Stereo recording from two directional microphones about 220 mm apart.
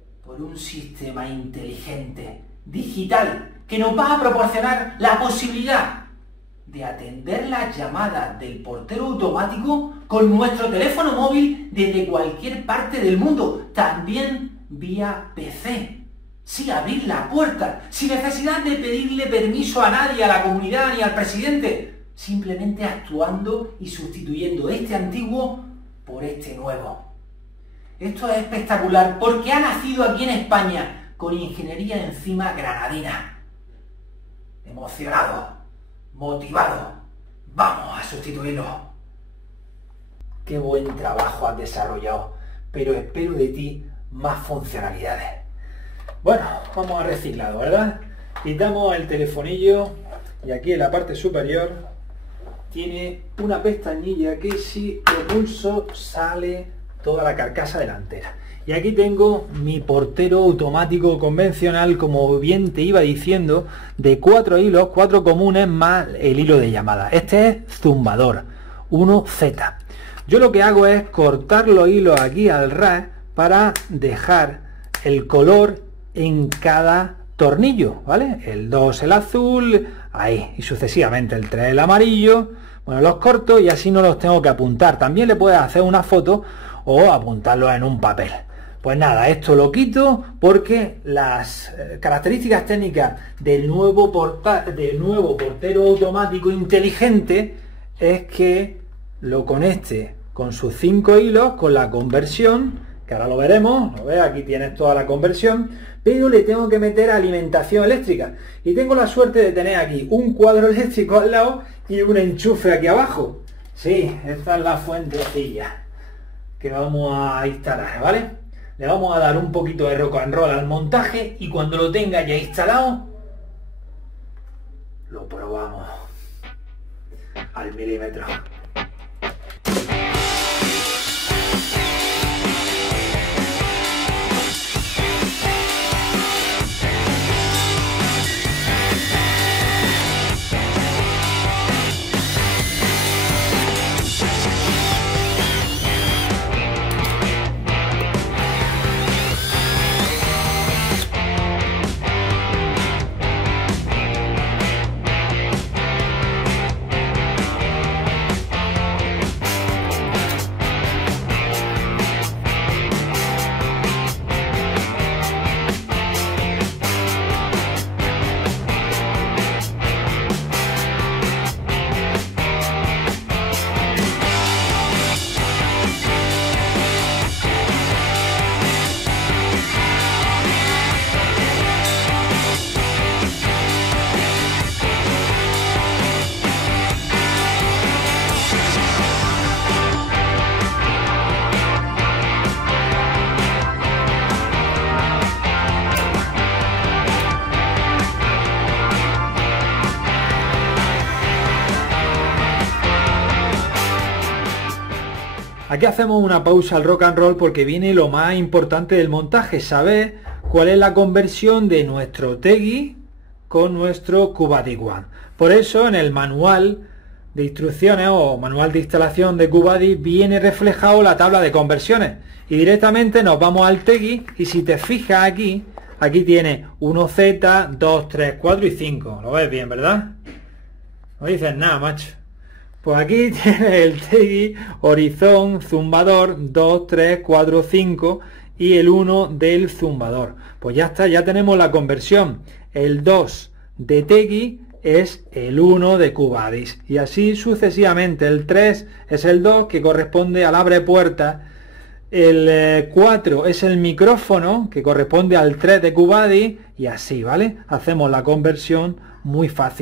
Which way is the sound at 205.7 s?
50° right (ahead or behind).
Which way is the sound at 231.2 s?
30° right (ahead or behind).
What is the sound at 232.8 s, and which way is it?
Speech, 50° right (ahead or behind).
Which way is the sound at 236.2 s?
50° right (ahead or behind).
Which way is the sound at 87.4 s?
55° right (ahead or behind).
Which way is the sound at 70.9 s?
50° right (ahead or behind).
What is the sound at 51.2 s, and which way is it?
Speech, 35° right (ahead or behind).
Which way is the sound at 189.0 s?
Centre (ahead or behind).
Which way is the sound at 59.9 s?
50° right (ahead or behind).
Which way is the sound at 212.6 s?
50° right (ahead or behind).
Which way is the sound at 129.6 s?
Centre (ahead or behind).